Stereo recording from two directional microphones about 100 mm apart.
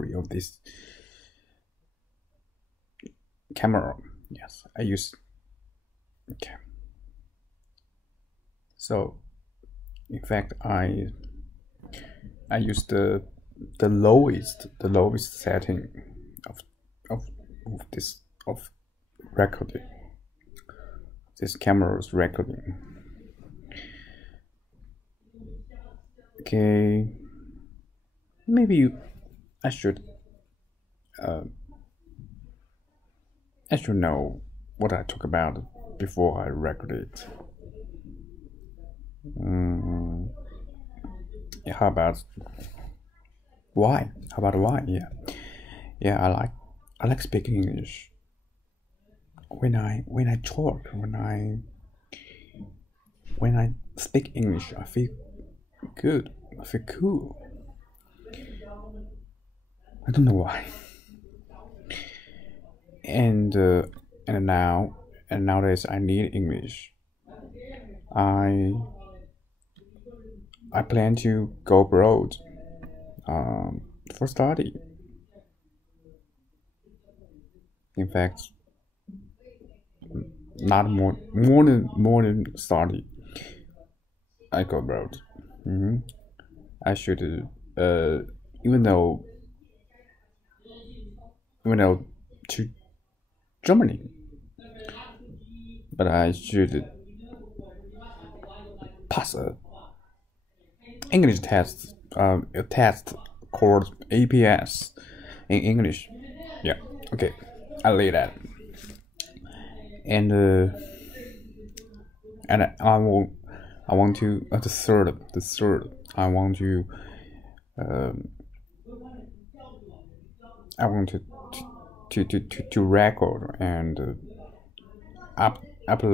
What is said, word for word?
of this camera. Yes, I use. Okay. So, in fact, I I use the the lowest the lowest setting of of, of this of recording. This camera's recording. Okay, maybe you, I should uh, I should know what I talk about before I record it. Um, yeah, how about why? How about why? Yeah, yeah. I like I like speaking English. When I when I talk, when I when I speak English, I feel good. I feel cool. I don't know why. And uh, and now and nowadays I need English. I I plan to go abroad um, for study. In fact, not more more than more than study. I go abroad. Mm-hmm. I should uh even though even though to Germany, but I should pass a English test, um, a test called A P S in English. Yeah, okay, I'll leave that. And uh, and I will. I want to uh, the third. The third. I want to. Um, I want to to to to, to record and uh, up upload.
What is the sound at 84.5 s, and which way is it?
Speech, 15° left (ahead or behind).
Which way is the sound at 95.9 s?
20° left (ahead or behind).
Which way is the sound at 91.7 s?
20° left (ahead or behind).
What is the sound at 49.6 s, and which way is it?
Speech, 15° left (ahead or behind).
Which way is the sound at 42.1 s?
15° left (ahead or behind).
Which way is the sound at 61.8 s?
20° left (ahead or behind).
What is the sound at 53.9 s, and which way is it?
Speech, 20° left (ahead or behind).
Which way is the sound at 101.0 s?
20° left (ahead or behind).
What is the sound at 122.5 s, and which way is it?
Speech, 15° left (ahead or behind).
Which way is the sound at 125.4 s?
20° left (ahead or behind).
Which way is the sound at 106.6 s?
20° left (ahead or behind).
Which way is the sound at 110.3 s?
20° left (ahead or behind).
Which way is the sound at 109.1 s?
20° left (ahead or behind).